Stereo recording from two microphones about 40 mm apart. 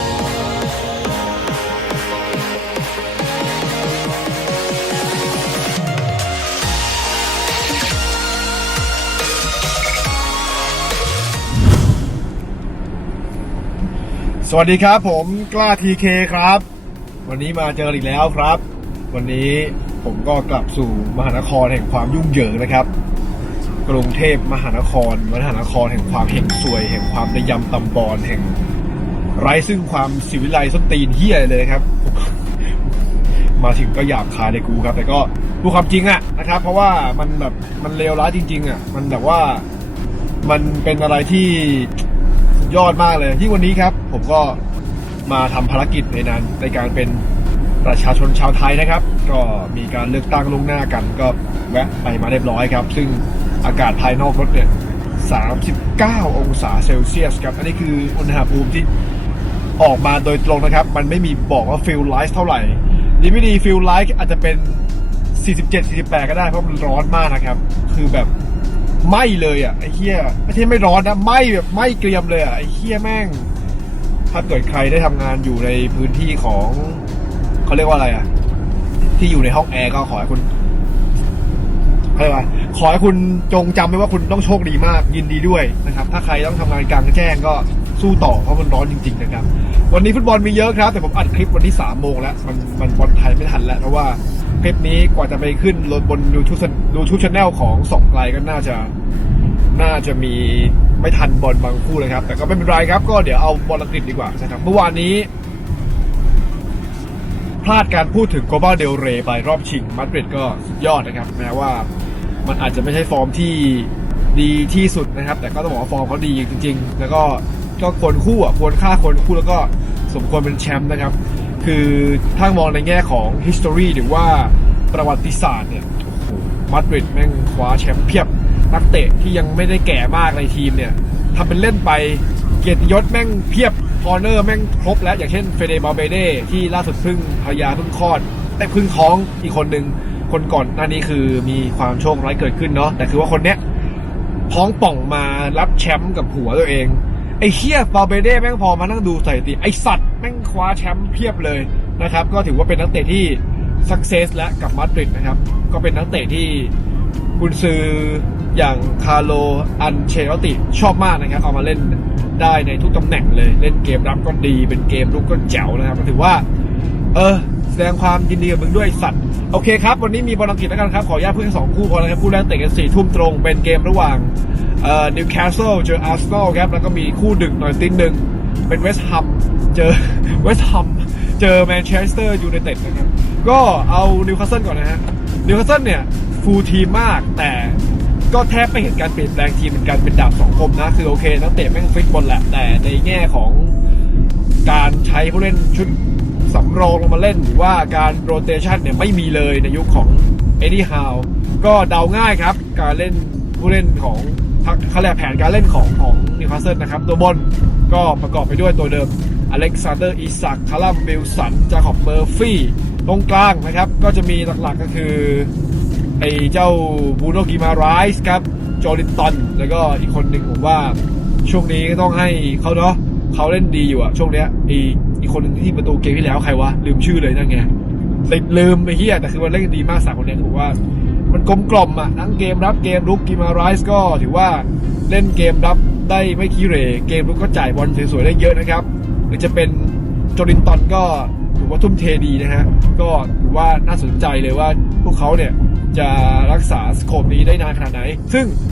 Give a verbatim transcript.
สวัสดีครับผมกล้า ที เค ครับวันนี้มาเจออีกแล้วครับวันนี้ผมก็กลับสู่มหานครแห่งความยุ่งเหยิงนะครับกรุงเทพมหานครมหานครแห่งความเฮงซวยแห่งความระยำตำบอลแห่งไร้ซึ่งความศิวิไลส้นตีนเหี้ยเลยครับมาถึงก็หยาบคายเลยกูครับแต่ก็พูดความจริงอะนะครับเพราะว่ามันแบบมันเลวร้ายจริงๆอะมันแบบว่ามันเป็นอะไรที่ยอดมากเลยที่วันนี้ครับผมก็มาทำภารกิจในนั้นในการเป็นประชาชนชาวไทยนะครับก็มีการเลือกตั้งล่วงหน้ากันก็แวะไปมาเรียบร้อยครับซึ่งอากาศภายนอกรถเนี่ยสามสิบเก้าองศาเซลเซียสครับอันนี้คืออุณหภูมิที่ออกมาโดยตรงนะครับมันไม่มีบอกว่าฟิลไลท์เท่าไหร่ดีไม่ดีฟิลไลท์อาจจะเป็นสี่สิบเจ็ด สี่สิบแปดก็ได้เพราะมันร้อนมากนะครับคือแบบไหม้เลยอ่ะไอ้เหี้ยไม่ใช่ไม่ร้อนนะไหม้แบบไหม้เกรียมเลยอ่ะไอ้เหี้ยแม่งถ้าเกิดใครได้ทำงานอยู่ในพื้นที่ของเขาเรียกว่าอะไรอ่ะที่อยู่ในห้องแอร์ก็ขอให้คุณเขาเรียกว่าขอให้คุณจงจำไว้ว่าคุณต้องโชคดีมากยินดีด้วยนะครับถ้าใครต้องทำงานกลางแจ้งก็สู้ต่อเพราะมันร้อนจริงๆนะครับวันนี้ฟุตบอลมีเยอะครับแต่ผมอัดคลิปวันที่สามโมงแล้วมันมันบอลไทยไม่ทันแล้วเพราะว่าคลิปนี้กว่าจะไปขึ้นบนดูทูดูทูชแนลของส่องไกลก็น่าจะน่าจะมีไม่ทันบอลบางคู่เลยครับแต่ก็ไม่เป็นไรครับก็เดี๋ยวเอาบอลอังกฤษดีกว่านะครับเมื่อวานนี้พลาดการพูดถึงโคปาเดลเรย์ไปรอบชิงมาดริดก็สุดยอดนะครับแม้ว่ามันอาจจะไม่ใช่ฟอร์มที่ดีที่สุดนะครับแต่ก็ต้องบอกว่าฟอร์มเขาดีจริงๆแล้วก็ก็ควรคู่อ่ะควรค่าควรคู่แล้วก็สมควรเป็นแชมป์นะครับคือถ้ามองในแง่ของ history หรือว่าประวัติศาสตร์เนี่ยโอ้โหมาดริดแม่งคว้าแชมป์เพียบนักเตะที่ยังไม่ได้แก่มากในทีมเนี่ยทำเป็นเล่นไปเกียรติยศแม่งเพียบคอร์เนอร์แม่งครบแล้วอย่างเช่นเฟเดบาเบเด้ที่ล่าสุดเพิ่งภรรยาเพิ่งคลอดแต่เพิ่งท้องอีกคนนึงคนก่อนหน้านี้คือมีความโชคร้ายเกิดขึ้นเนาะแต่คือว่าคนเนี้ยท้องป่องมารับแชมป์กับหัวตัวเองไอ้เหี้ยบาเบเด้แม่งพอมานั่งดูสถิติไอ้สัตว์แม่งคว้าแชมป์เพียบเลยนะครับก็ถือว่าเป็นนักเตะที่สักเซสและกับมาดริดนะครับก็เป็นนักเตะที่กุนซืออย่างคาร์โลอันเชลติชอบมากนะครับเอามาเล่นได้ในทุกตำแหน่งเลยเล่นเกมรับก็ดีเป็นเกมลุกก็แจ๋วนะครับก็ถือว่าเออแสดงความยินดีกับมึงด้วยสัตว์โอเคครับวันนี้มีบอลอังกฤษแล้วกันครับขออนุญาตพูดแค่สองคู่พอแล้วครับคู่แรกเตะกันสี่ทุ่มตรงเป็นเกมระหว่างเอ่อนิวคาสเซิลเจออาร์เซนอลครับแล้วก็มีคู่ดึกหน่อยตีหนึ่งเป็นเวสต์แฮมเจอเวสต์แฮมเจอแมนเชสเตอร์ยูไนเต็ดนะครับก็เอานิวคาสเซิลก่อนนะฮะนิวคาสเซิลเนี่ยฟูลทีมมากแต่ก็แทบไม่เห็นการเปลี่ยนแปลงทีมเป็นการเป็นดาบสองคมนะคือโอเคนักเตะแม่งฟิตบอลแหละแต่ในแง่ของการใช้ผู้เล่นชุดสำรองลงมาเล่นหรือว่าการโรเตชันเนี่ยไม่มีเลยในยุคของเอ็ดดี้ฮาวก็เดาง่ายครับการเล่นผู้เล่นของเขาเรียกแผนการเล่นของของนิวคาสเซิลนะครับตัวบนก็ประกอบไปด้วยตัวเดิมอเล็กซานเดอร์อิซักคาลัมวิลสันจาคอบเมอร์ฟี่ตรงกลางนะครับก็จะมีหลักๆก็คือไอ้เจ้าบูโนกิมาไรส์ครับโจลินตันแล้วก็อีกคนหนึ่งผมว่าช่วงนี้ก็ต้องให้เขาเนาะเขาเล่นดีอยู่อะช่วงเนี้ยอีอีกคนหนึ่งที่ประตูเกมที่แล้วใครวะลืมชื่อเลยนั่นไงติดลืมไปเฮียแต่คือมันเล่นดีมากสามคนนี้ถือว่ามันกลมกล่อมอะทั้งเกมรับเกมลุกกิมาไรส์ก็ถือว่าเล่นเกมรับได้ไม่ขี้เหร่เกมลุกก็จ่ายบอลสวยๆได้เยอะนะครับหรือจะเป็นโจลินตันก็ถือว่าทุ่มเทดีนะฮะก็ถือว่าน่าสนใจเลยว่าพวกเขาเนี่ยจะรักษาสโคปนี้ได้นานขนาดไหนซึ่ง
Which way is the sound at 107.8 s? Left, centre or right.
Centre.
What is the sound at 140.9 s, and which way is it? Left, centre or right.
Speech, centre.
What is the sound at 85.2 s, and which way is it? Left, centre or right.
Speech, centre.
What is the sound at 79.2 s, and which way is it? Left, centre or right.
Speech, centre.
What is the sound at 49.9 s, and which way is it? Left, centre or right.
Speech, centre.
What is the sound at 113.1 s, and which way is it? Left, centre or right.
Speech, centre.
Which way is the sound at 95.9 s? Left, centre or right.
Centre.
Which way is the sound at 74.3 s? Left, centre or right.
Centre.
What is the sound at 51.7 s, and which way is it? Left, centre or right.
Speech, centre.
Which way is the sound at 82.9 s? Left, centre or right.
Right.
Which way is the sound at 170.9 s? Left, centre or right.
Centre.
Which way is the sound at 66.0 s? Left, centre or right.
Centre.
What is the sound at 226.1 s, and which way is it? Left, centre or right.
Speech, centre.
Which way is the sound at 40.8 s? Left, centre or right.
Centre.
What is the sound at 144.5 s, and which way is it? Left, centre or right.
Speech, centre.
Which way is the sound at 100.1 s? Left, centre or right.
Centre.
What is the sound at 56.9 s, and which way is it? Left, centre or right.
Speech, centre.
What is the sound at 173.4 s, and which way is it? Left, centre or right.
Speech, centre.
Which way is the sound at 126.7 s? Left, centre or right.
Centre.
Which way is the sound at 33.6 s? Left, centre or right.
Centre.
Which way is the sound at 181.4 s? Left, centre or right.
Centre.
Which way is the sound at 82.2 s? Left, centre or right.
Centre.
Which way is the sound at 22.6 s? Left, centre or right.
Centre.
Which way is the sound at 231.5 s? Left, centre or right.
Centre.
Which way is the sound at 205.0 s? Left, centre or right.
Centre.